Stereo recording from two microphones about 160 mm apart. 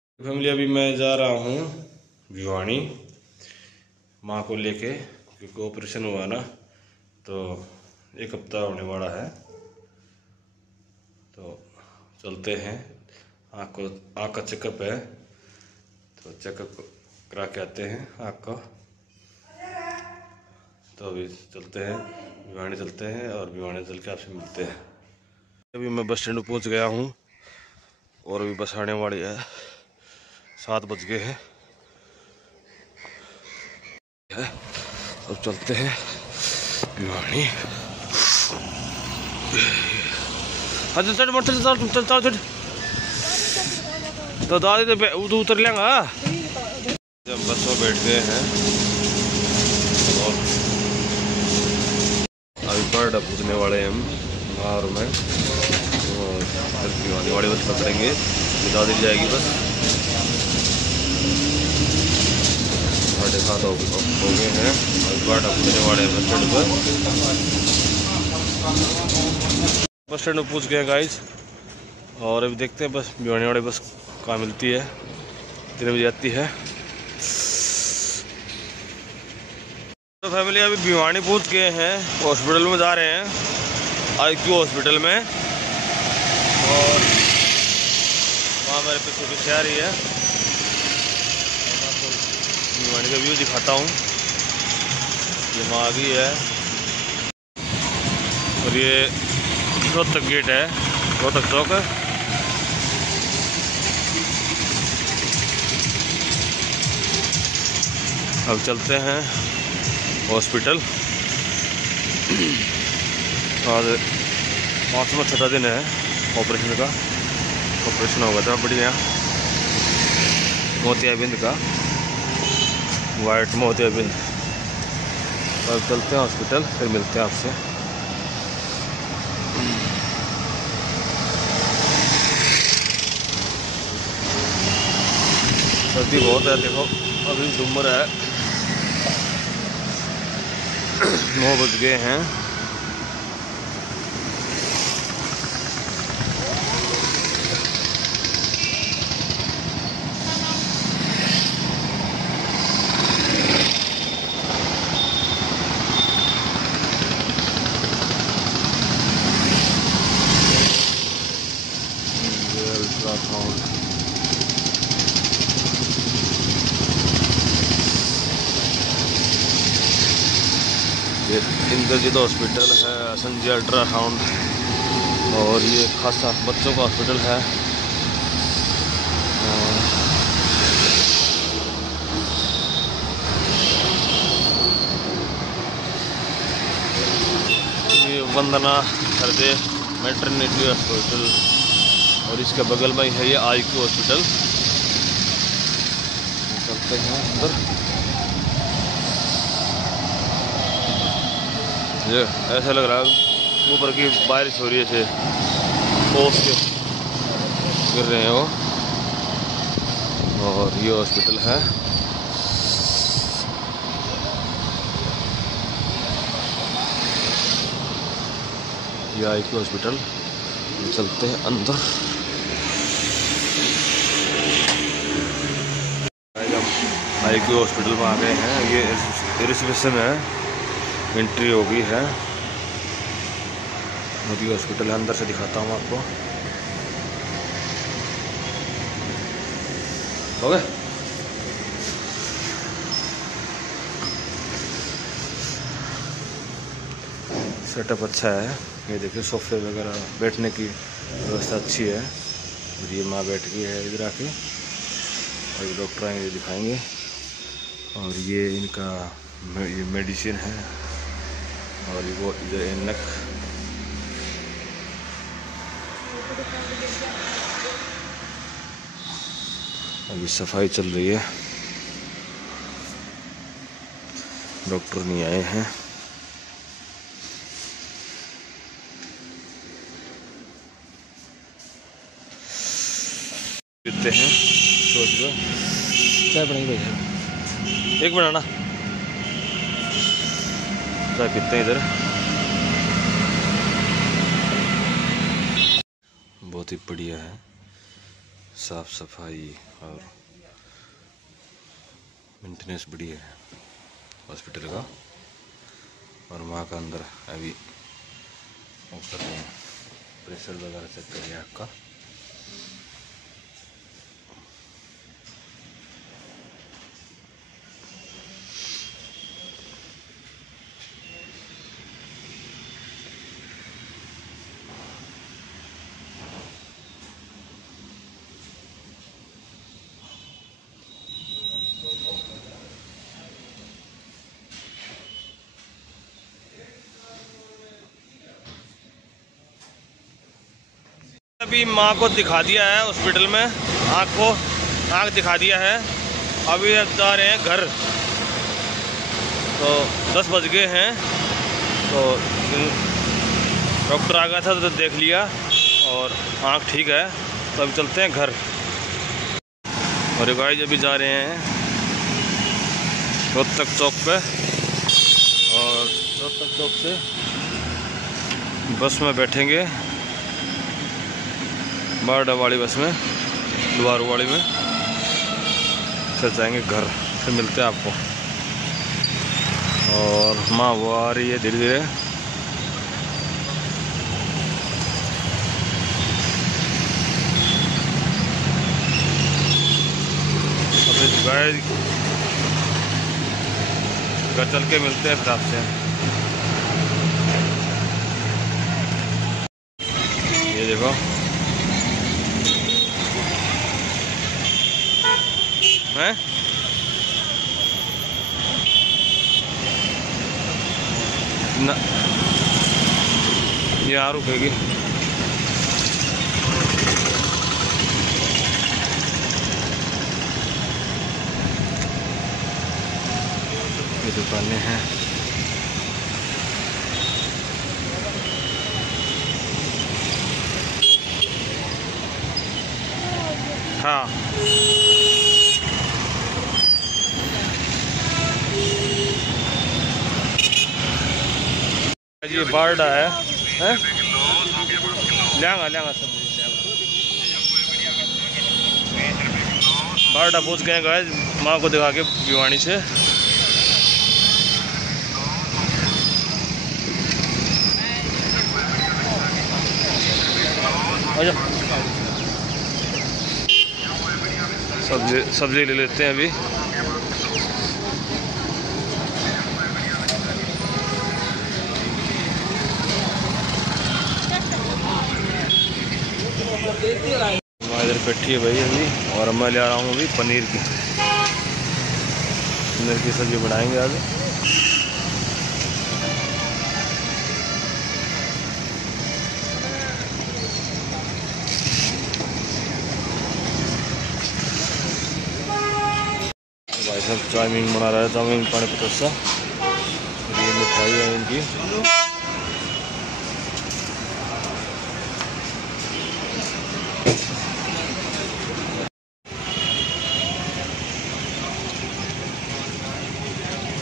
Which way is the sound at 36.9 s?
10° left (ahead or behind).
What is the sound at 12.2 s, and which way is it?
A man's voice, 5° left (ahead or behind).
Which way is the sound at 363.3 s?
10° left (ahead or behind).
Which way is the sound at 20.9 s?
5° left (ahead or behind).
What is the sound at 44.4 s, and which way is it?
Speech, 15° left (ahead or behind).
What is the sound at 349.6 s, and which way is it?
Speech, 5° left (ahead or behind).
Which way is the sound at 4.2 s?
Centre (ahead or behind).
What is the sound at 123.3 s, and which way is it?
Speech, 10° left (ahead or behind).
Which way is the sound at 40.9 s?
20° left (ahead or behind).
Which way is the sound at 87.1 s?
65° left (ahead or behind).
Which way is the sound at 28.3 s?
5° left (ahead or behind).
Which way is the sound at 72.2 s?
5° left (ahead or behind).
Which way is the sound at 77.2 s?
Centre (ahead or behind).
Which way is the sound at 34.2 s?
10° left (ahead or behind).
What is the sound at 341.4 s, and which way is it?
Speech, centre (ahead or behind).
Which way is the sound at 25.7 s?
Centre (ahead or behind).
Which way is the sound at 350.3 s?
5° left (ahead or behind).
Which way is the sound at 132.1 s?
80° left.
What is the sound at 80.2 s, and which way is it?
Speech, 5° left (ahead or behind).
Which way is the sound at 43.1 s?
15° left (ahead or behind).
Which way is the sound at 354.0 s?
10° left (ahead or behind).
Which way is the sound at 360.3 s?
10° left (ahead or behind).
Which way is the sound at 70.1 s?
Centre (ahead or behind).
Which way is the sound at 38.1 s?
15° left (ahead or behind).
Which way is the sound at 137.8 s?
20° left (ahead or behind).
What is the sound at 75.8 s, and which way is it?
Speech, 10° left (ahead or behind).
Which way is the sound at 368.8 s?
15° left (ahead or behind).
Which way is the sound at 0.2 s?
Centre (ahead or behind).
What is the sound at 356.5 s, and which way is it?
Speech, 10° left (ahead or behind).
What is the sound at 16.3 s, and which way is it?
A man's voice, 5° left (ahead or behind).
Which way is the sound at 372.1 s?
15° left (ahead or behind).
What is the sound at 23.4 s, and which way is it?
Speech, 5° left (ahead or behind).